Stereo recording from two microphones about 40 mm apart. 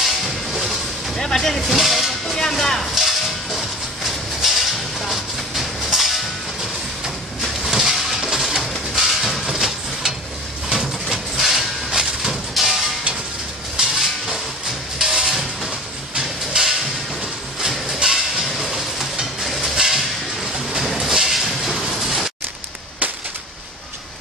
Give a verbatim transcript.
Để bà trên thì chúng ta có em ra.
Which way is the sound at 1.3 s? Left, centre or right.
Centre.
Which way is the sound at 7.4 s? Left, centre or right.
Centre.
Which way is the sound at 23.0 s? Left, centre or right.
Right.